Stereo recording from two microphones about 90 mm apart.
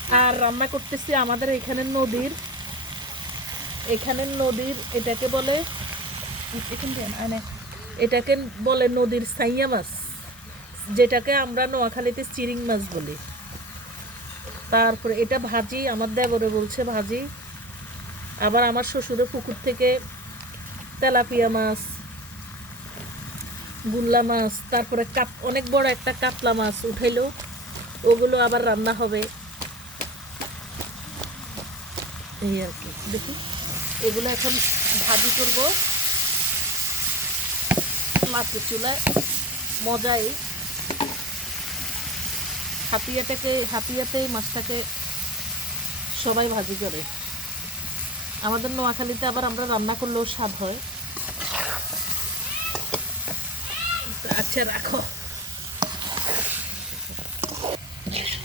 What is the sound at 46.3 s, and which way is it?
Speech, 75° right (ahead or behind).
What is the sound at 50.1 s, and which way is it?
Speech, 85° right.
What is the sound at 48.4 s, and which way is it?
Speech, 50° right (ahead or behind).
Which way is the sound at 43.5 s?
45° right (ahead or behind).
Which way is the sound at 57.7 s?
90° right.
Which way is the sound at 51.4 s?
10° right (ahead or behind).